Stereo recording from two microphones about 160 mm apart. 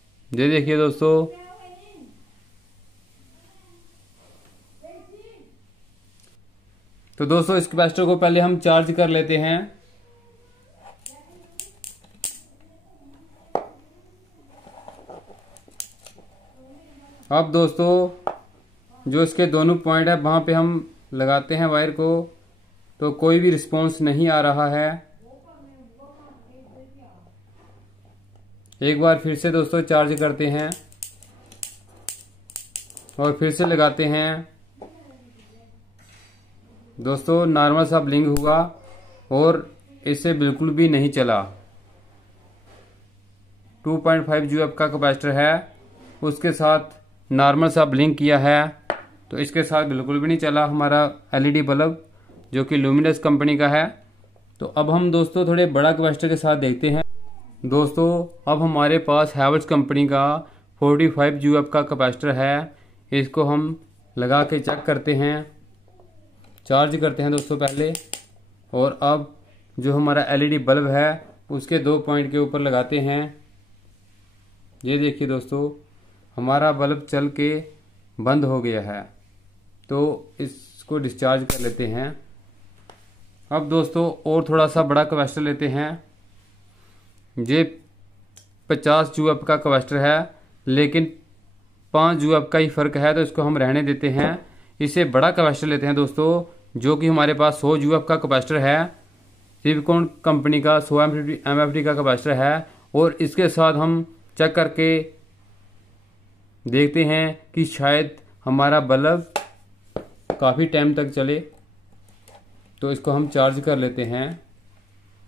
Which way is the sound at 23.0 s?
25° left (ahead or behind).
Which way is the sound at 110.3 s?
30° left (ahead or behind).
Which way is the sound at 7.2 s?
15° left (ahead or behind).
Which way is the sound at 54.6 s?
30° left (ahead or behind).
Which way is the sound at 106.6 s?
15° left (ahead or behind).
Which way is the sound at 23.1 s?
25° left (ahead or behind).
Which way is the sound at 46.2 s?
20° left (ahead or behind).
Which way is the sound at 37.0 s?
25° left (ahead or behind).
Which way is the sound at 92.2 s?
Centre (ahead or behind).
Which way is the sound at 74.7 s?
35° left (ahead or behind).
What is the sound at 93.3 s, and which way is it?
Speech, 10° left (ahead or behind).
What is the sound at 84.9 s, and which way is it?
Speech, 10° right (ahead or behind).